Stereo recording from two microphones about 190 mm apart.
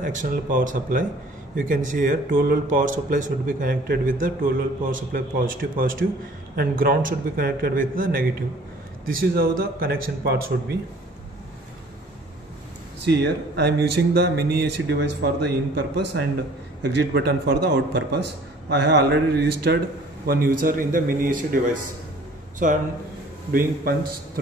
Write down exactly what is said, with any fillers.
external power supply. You can see here twelve volt power supply should be connected with the twelve volt power supply positive positive and ground should be connected with the negative. This is how the connection part should be. See here, I am using the mini A C device for the in purpose and exit button for the out purpose. I have already registered one user in the mini A C device, so I am doing punch through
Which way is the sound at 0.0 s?
45° right (ahead or behind).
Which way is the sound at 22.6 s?
45° right (ahead or behind).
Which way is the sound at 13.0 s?
60° right (ahead or behind).